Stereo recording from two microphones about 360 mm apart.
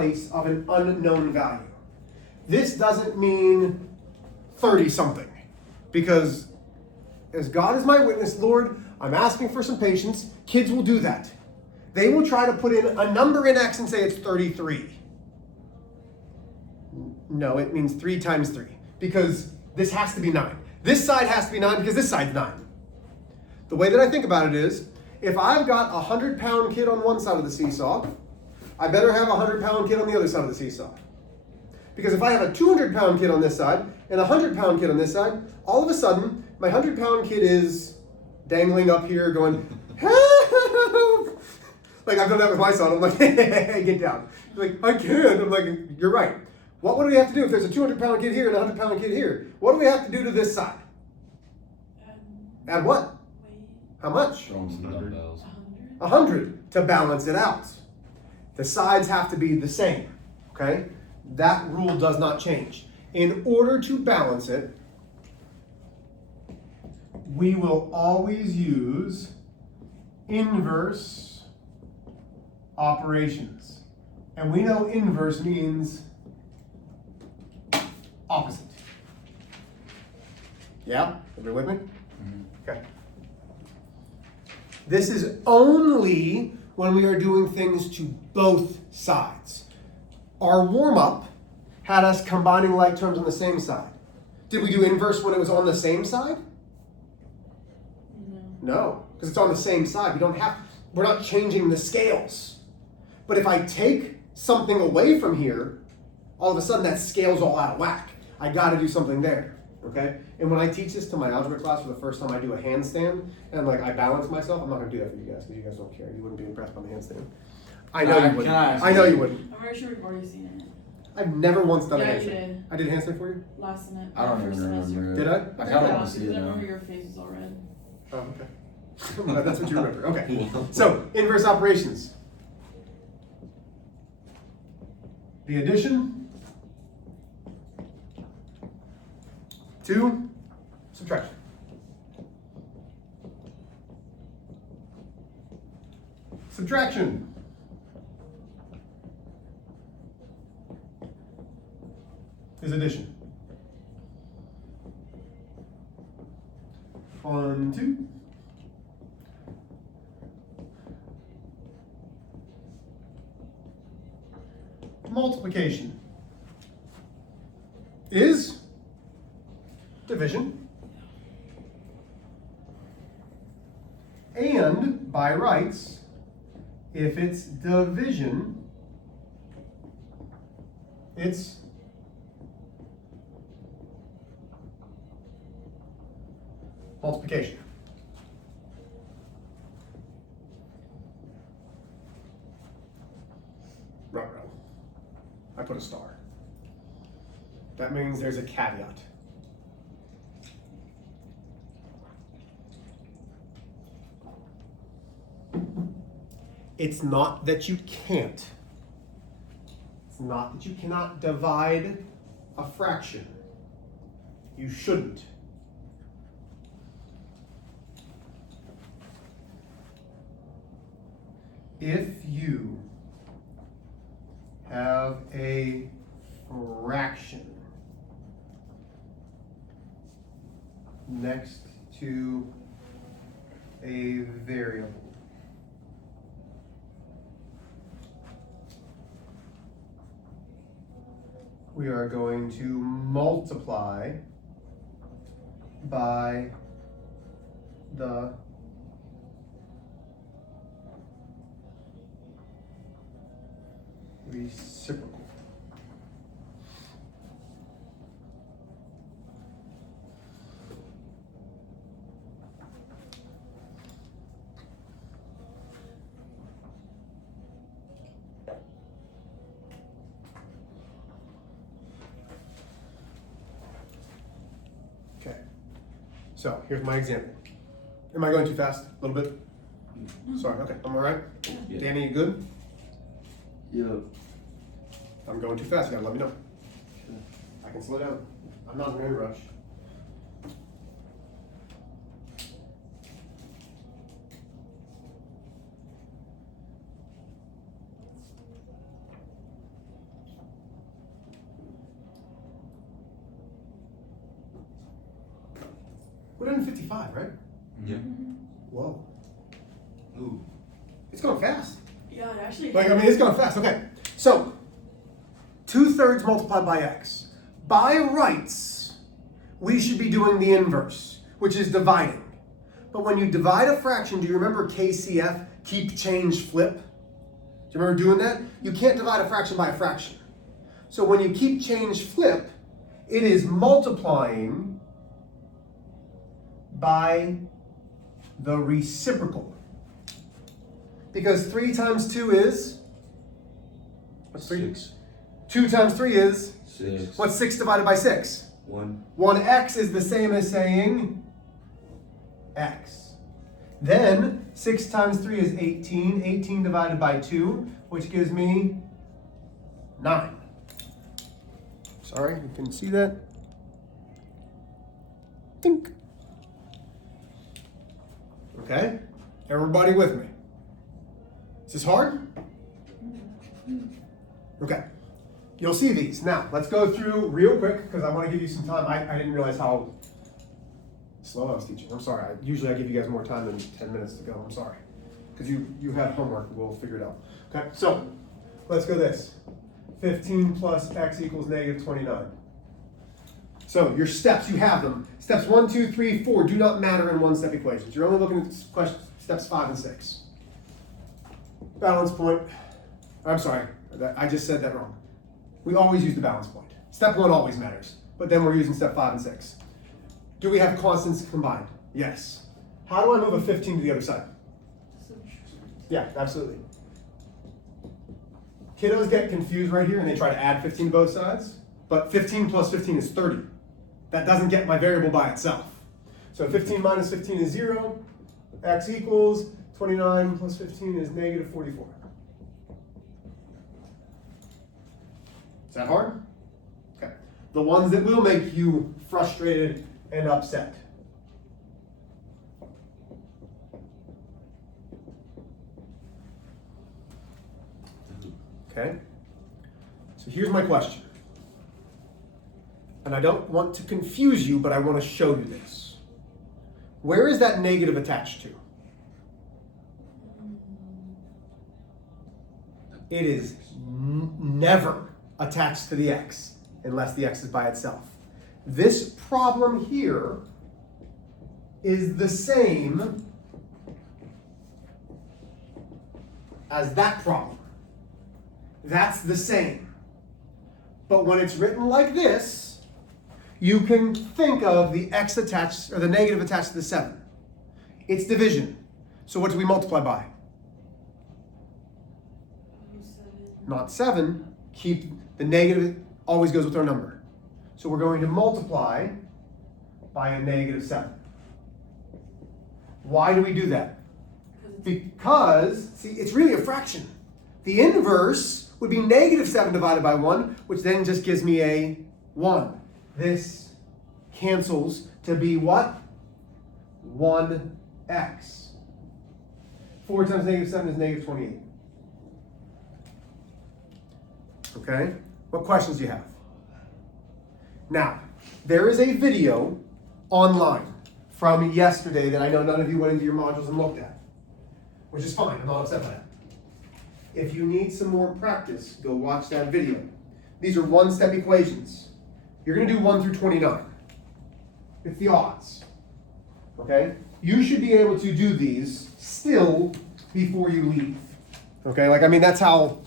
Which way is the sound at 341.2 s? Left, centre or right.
Centre.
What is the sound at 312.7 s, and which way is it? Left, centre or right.
Speech, right.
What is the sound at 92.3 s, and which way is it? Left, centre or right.
Speech, centre.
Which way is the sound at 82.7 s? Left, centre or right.
Centre.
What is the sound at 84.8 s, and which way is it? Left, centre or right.
A woman's voice, centre.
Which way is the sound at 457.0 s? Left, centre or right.
Centre.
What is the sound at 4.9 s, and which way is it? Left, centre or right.
A man's voice, centre.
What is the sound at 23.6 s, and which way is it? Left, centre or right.
A man's voice, centre.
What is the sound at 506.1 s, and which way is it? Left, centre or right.
A woman's voice, centre.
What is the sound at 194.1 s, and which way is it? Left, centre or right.
Dog, centre.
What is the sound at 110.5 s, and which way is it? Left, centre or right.
Speech, centre.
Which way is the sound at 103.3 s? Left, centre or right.
Centre.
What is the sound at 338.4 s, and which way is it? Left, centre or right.
A man's voice, centre.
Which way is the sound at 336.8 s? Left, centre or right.
Centre.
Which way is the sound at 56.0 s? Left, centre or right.
Centre.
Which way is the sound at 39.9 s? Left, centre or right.
Centre.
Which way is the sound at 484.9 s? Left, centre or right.
Centre.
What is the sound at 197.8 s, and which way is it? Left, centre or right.
Speech, centre.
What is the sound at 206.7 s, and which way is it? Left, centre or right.
Speech, centre.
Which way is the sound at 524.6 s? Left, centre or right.
Centre.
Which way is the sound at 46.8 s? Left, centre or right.
Centre.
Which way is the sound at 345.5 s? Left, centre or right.
Centre.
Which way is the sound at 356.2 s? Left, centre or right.
Centre.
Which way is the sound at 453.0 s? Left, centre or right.
Centre.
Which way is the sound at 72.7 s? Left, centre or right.
Centre.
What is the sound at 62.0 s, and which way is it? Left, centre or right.
Speech, centre.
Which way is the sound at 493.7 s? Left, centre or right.
Centre.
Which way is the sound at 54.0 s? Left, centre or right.
Centre.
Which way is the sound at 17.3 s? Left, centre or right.
Centre.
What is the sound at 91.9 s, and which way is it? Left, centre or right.
Speech, centre.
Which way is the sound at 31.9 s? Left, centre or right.
Centre.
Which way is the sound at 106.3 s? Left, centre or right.
Centre.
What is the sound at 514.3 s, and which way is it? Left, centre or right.
Speech, centre.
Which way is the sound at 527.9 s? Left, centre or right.
Centre.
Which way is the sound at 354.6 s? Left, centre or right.
Centre.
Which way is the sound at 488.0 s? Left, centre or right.
Centre.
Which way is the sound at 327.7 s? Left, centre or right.
Centre.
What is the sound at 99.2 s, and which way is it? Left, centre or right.
Speech, centre.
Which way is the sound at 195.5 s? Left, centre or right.
Centre.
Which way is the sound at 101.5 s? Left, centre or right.
Centre.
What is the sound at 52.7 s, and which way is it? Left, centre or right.
A man's voice, centre.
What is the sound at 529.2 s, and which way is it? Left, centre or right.
Speech, centre.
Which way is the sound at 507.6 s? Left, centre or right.
Centre.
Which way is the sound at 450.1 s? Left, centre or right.
Centre.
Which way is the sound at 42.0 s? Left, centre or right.
Centre.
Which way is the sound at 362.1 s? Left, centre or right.
Centre.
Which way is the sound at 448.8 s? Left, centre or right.
Centre.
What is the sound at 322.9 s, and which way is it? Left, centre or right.
Speech, centre.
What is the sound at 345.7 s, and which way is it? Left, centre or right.
A man's voice, centre.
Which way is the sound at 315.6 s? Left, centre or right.
Centre.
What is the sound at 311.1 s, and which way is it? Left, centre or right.
A woman's voice, right.